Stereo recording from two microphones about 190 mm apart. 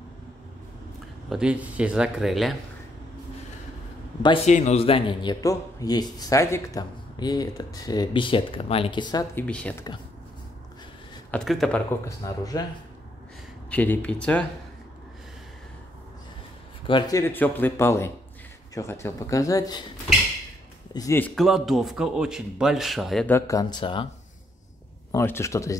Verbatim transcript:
Вот видите, закрыли. Бассейна у здания нету, есть садик там и этот, беседка, маленький сад и беседка. Открытая парковка снаружи, черепица. В квартире теплые полы. Что хотел показать. Здесь кладовка очень большая до конца. Можете что-то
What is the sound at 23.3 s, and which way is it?
Speech, 20° left (ahead or behind).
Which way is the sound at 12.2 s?
15° left (ahead or behind).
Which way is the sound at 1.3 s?
5° right (ahead or behind).